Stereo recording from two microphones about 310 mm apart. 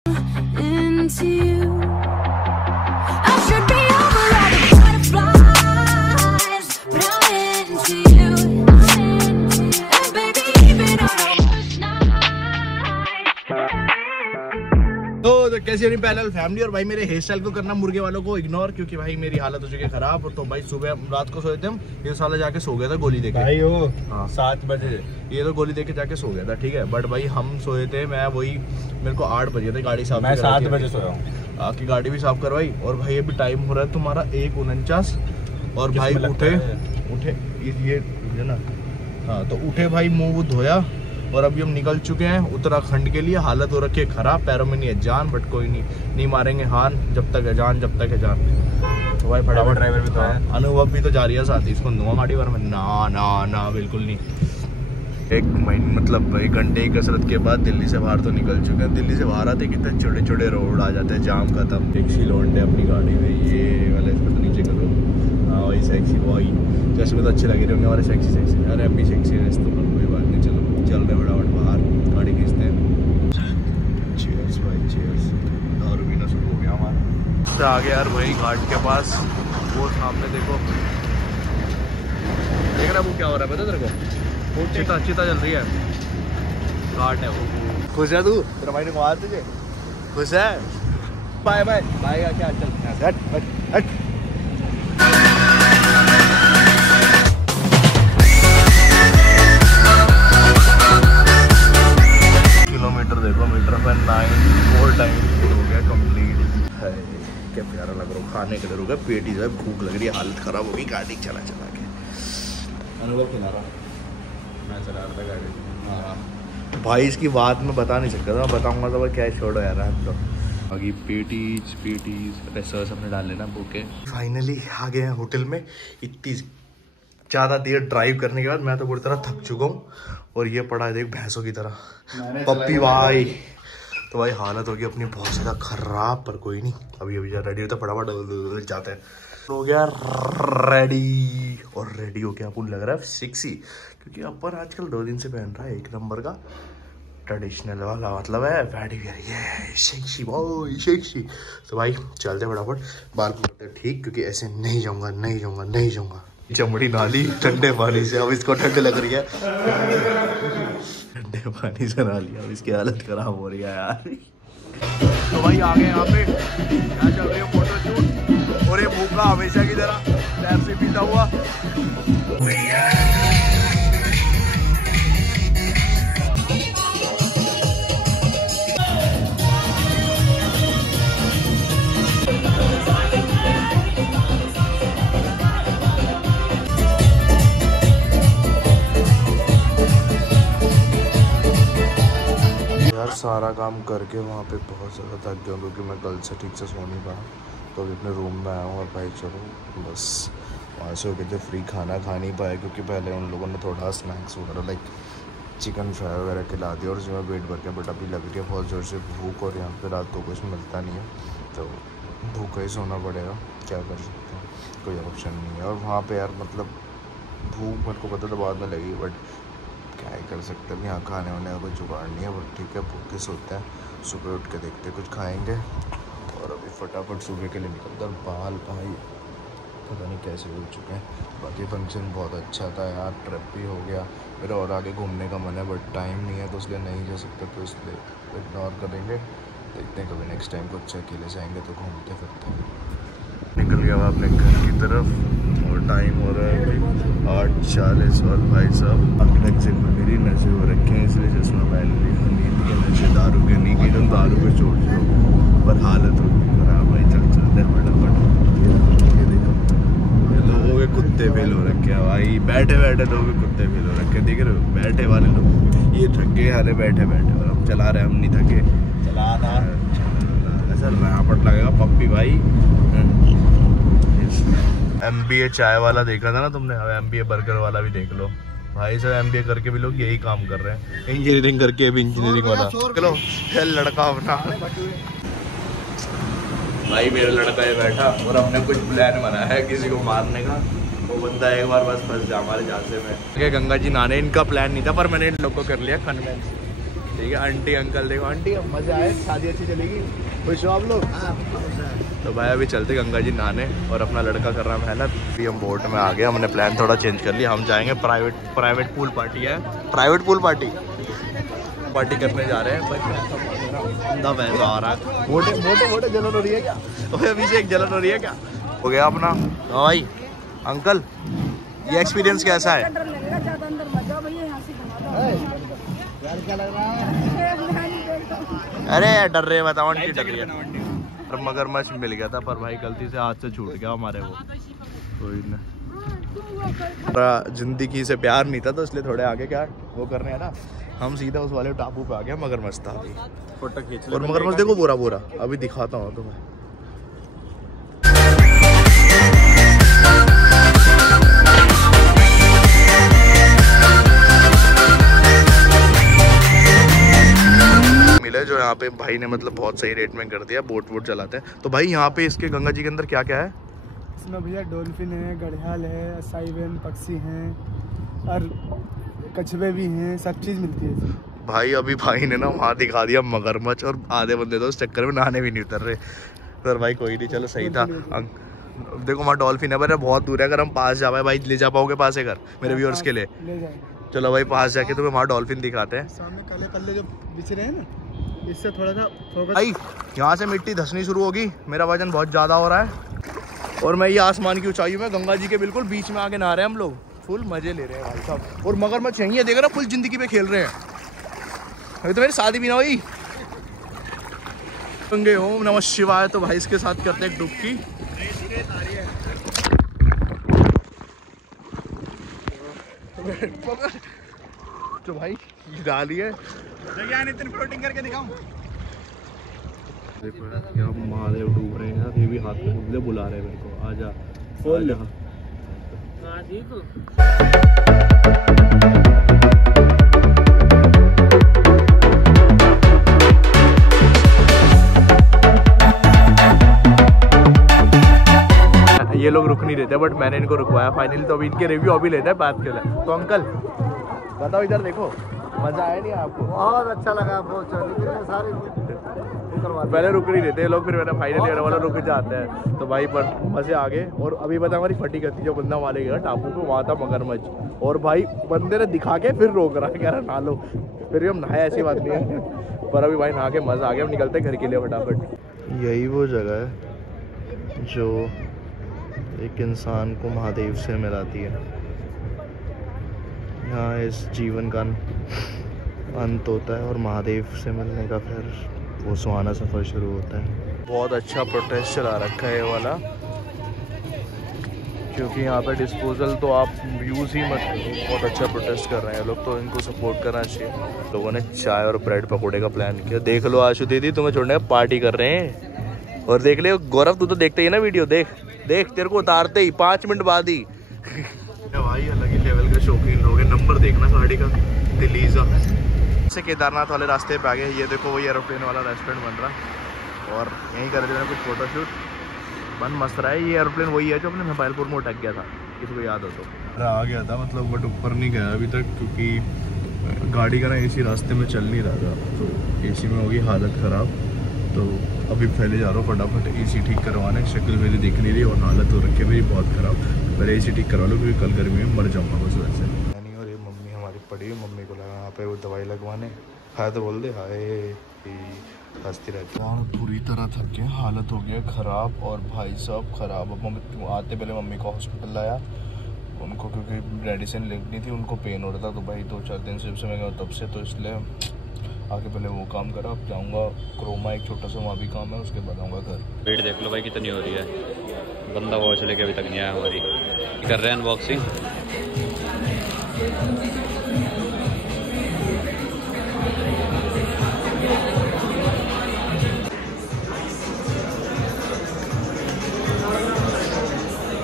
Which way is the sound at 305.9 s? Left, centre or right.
Centre.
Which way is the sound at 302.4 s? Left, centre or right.
Centre.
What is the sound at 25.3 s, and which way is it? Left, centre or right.
A man's voice, centre.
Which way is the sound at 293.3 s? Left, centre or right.
Centre.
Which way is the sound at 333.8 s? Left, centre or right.
Centre.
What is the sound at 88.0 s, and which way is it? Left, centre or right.
Speech, centre.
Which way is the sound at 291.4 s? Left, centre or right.
Centre.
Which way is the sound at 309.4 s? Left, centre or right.
Centre.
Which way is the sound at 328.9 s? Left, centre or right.
Centre.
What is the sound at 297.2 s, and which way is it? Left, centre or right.
A man's voice, centre.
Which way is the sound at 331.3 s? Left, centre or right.
Centre.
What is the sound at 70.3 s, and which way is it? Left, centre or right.
Vehicle, centre.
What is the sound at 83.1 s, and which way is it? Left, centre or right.
Speech, centre.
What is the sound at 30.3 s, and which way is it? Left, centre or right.
Speech, centre.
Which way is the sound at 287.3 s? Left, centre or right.
Centre.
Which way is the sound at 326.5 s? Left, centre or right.
Right.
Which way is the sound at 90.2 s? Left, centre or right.
Centre.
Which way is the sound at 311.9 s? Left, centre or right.
Centre.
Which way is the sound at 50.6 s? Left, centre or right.
Centre.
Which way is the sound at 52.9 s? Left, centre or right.
Centre.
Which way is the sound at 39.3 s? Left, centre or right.
Centre.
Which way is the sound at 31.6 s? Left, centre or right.
Centre.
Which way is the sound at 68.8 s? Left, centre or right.
Centre.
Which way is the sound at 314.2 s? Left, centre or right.
Centre.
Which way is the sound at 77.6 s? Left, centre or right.
Centre.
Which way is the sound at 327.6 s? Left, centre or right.
Right.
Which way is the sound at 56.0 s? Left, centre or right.
Centre.